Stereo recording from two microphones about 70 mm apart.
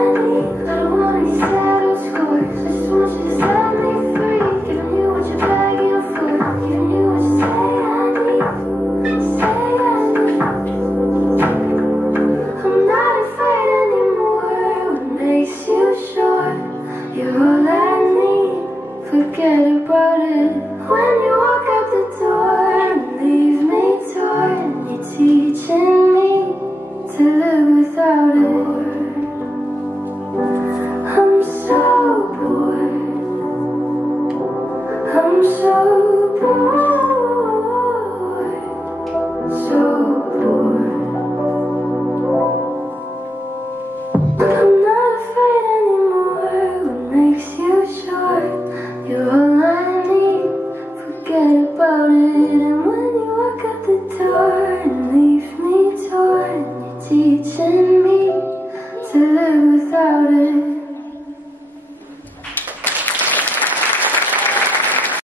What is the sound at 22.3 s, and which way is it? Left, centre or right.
Music, right.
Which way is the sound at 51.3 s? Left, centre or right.
Right.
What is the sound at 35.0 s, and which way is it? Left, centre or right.
Music, right.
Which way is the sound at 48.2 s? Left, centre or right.
Right.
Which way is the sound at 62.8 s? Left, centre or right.
Left.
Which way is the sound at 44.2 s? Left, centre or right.
Right.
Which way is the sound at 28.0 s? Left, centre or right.
Right.